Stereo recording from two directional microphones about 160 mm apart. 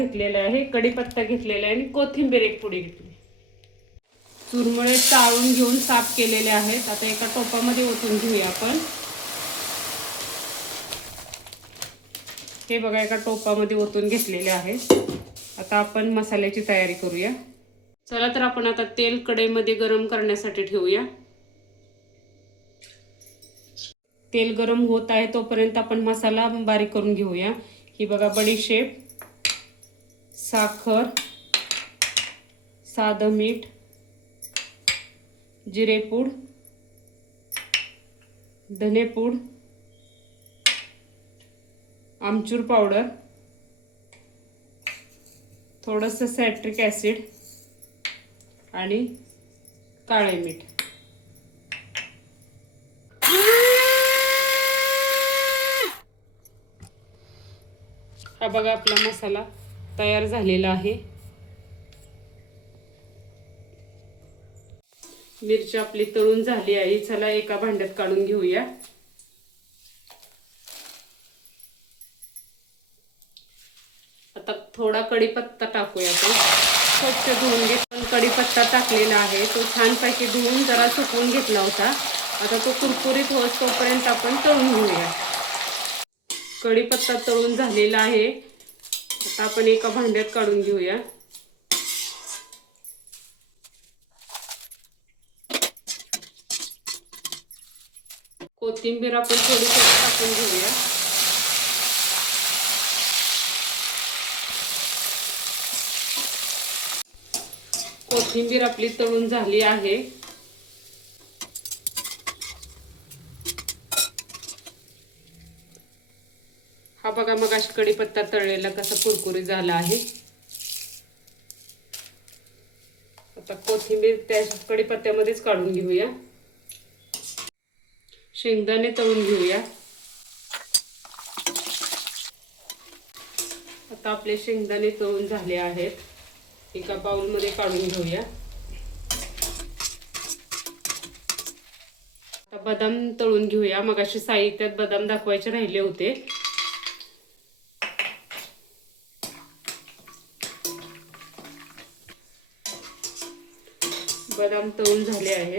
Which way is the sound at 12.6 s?
45° right (ahead or behind).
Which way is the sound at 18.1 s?
35° left (ahead or behind).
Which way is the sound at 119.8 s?
10° right (ahead or behind).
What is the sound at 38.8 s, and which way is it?
Speech, 70° right (ahead or behind).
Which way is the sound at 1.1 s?
40° left (ahead or behind).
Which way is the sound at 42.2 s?
70° right (ahead or behind).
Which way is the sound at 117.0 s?
90° right.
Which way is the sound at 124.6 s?
60° right (ahead or behind).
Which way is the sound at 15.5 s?
50° right (ahead or behind).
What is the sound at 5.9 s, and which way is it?
Speech, 30° right (ahead or behind).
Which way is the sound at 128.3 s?
40° right (ahead or behind).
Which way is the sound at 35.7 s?
80° right.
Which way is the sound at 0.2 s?
30° left (ahead or behind).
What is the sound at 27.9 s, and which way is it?
Speech, 80° right.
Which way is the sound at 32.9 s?
70° right (ahead or behind).